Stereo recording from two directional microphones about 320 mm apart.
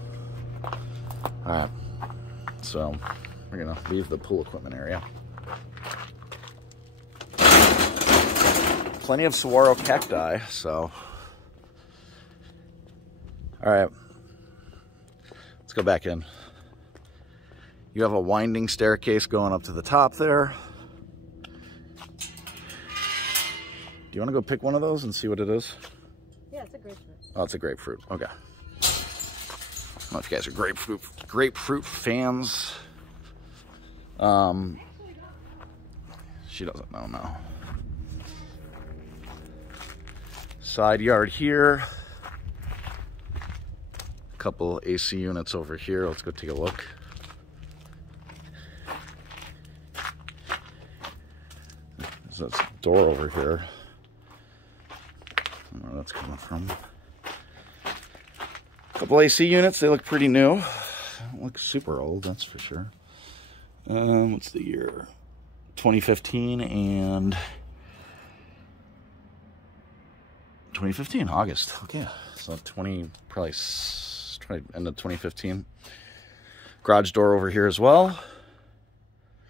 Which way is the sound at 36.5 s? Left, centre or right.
Centre.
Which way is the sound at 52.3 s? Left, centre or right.
Centre.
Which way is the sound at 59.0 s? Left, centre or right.
Centre.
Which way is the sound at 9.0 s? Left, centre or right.
Centre.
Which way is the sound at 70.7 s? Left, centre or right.
Centre.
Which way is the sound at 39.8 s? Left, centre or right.
Centre.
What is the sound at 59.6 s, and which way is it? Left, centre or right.
Speech, centre.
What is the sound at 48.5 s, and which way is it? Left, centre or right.
Walk, centre.